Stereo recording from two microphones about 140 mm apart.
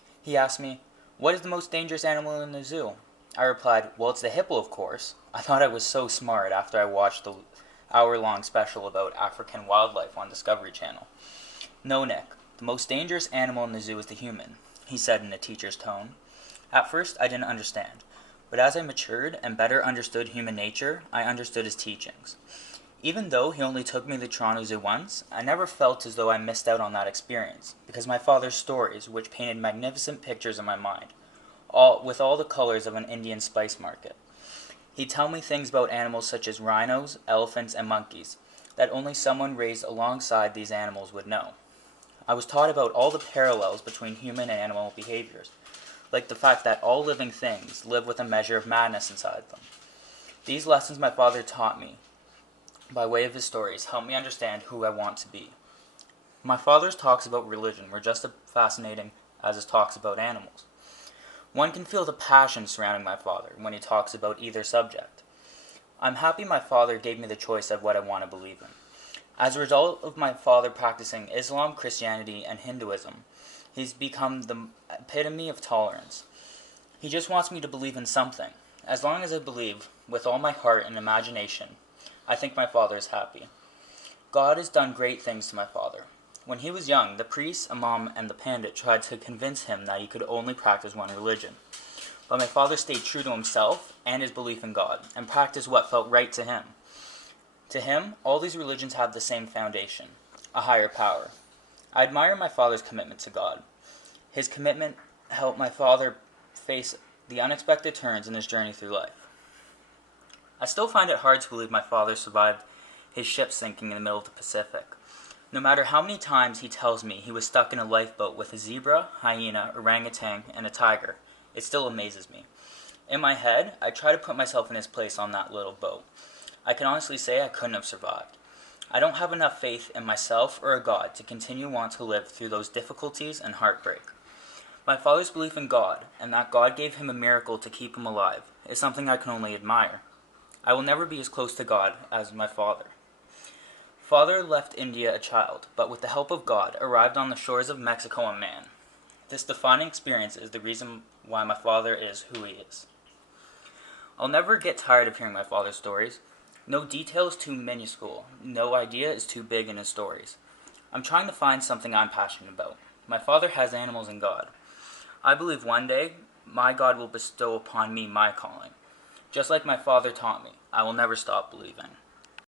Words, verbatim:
He asked me, "What is the most dangerous animal in the zoo?" I replied, "Well, it's the hippo, of course." I thought I was so smart after I watched the hour-long special about African wildlife on Discovery Channel. "No, Nick, the most dangerous animal in the zoo is the human," he said in a teacher's tone. At first, I didn't understand, but as I matured and better understood human nature, I understood his teachings. Even though he only took me to the Toronto Zoo once, I never felt as though I missed out on that experience, because my father's stories, which painted magnificent pictures in my mind, all with all the colors of an Indian spice market. He'd tell me things about animals such as rhinos, elephants, and monkeys, that only someone raised alongside these animals would know. I was taught about all the parallels between human and animal behaviors, like the fact that all living things live with a measure of madness inside them. These lessons my father taught me, by way of his stories, helped me understand who I want to be. My father's talks about religion were just as fascinating as his talks about animals. One can feel the passion surrounding my father when he talks about either subject. I'm happy my father gave me the choice of what I want to believe in. As a result of my father practicing Islam, Christianity, and Hinduism, he's become the epitome of tolerance. He just wants me to believe in something. As long as I believe, with all my heart and imagination, I think my father is happy. God has done great things to my father. When he was young, the priest, imam, and the pandit tried to convince him that he could only practice one religion. But my father stayed true to himself and his belief in God, and practiced what felt right to him. To him, all these religions have the same foundation, a higher power. I admire my father's commitment to God. His commitment helped my father face the unexpected turns in his journey through life. I still find it hard to believe my father survived his ship sinking in the middle of the Pacific. No matter how many times he tells me he was stuck in a lifeboat with a zebra, hyena, orangutan, and a tiger, it still amazes me. In my head, I try to put myself in his place on that little boat. I can honestly say I couldn't have survived. I don't have enough faith in myself or a God to continue want to live through those difficulties and heartbreak. My father's belief in God, and that God gave him a miracle to keep him alive, is something I can only admire. I will never be as close to God as my father. Father left India a child, but with the help of God, arrived on the shores of Mexico a man. This defining experience is the reason why my father is who he is. I'll never get tired of hearing my father's stories. No detail is too minuscule, no idea is too big in his stories. I'm trying to find something I'm passionate about. My father has animals and God. I believe one day, my God will bestow upon me my calling. Just like my father taught me, I will never stop believing.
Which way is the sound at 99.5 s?
45° right (ahead or behind).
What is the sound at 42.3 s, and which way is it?
Speech, 60° right (ahead or behind).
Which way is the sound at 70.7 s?
45° right (ahead or behind).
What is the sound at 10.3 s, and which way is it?
Speech, 30° right (ahead or behind).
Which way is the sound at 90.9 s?
55° right (ahead or behind).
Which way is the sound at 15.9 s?
45° right (ahead or behind).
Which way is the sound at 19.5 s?
65° right (ahead or behind).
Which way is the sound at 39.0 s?
30° right (ahead or behind).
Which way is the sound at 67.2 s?
55° right (ahead or behind).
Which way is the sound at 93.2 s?
55° right (ahead or behind).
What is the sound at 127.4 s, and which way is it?
Speech, 20° right (ahead or behind).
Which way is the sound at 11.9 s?
50° right (ahead or behind).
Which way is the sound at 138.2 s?
35° right (ahead or behind).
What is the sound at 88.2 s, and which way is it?
Speech, 40° right (ahead or behind).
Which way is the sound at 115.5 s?
25° right (ahead or behind).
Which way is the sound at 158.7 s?
55° right (ahead or behind).